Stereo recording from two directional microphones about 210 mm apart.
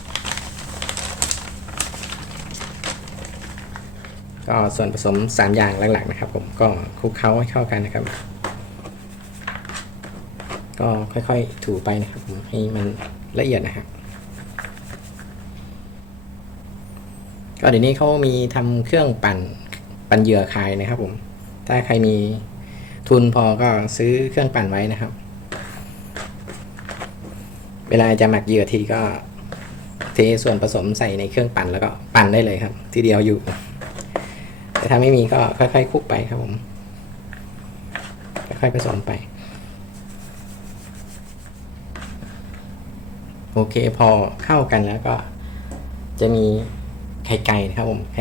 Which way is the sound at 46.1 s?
25° left (ahead or behind).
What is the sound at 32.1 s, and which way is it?
A man's voice, 45° left (ahead or behind).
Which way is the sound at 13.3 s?
40° left (ahead or behind).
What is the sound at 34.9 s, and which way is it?
Speech, 45° left (ahead or behind).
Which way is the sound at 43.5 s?
50° left (ahead or behind).